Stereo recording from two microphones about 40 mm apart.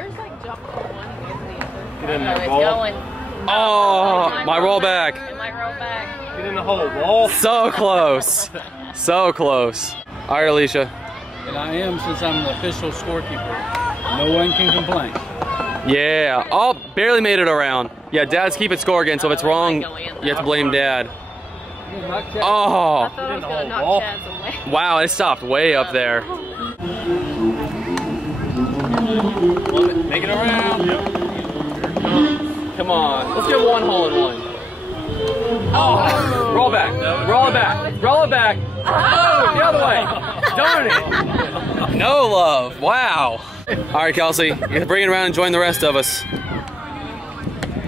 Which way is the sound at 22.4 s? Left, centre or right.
Centre.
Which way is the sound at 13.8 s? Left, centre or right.
Left.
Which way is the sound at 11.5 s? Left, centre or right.
Left.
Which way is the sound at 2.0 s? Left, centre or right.
Left.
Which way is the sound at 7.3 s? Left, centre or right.
Centre.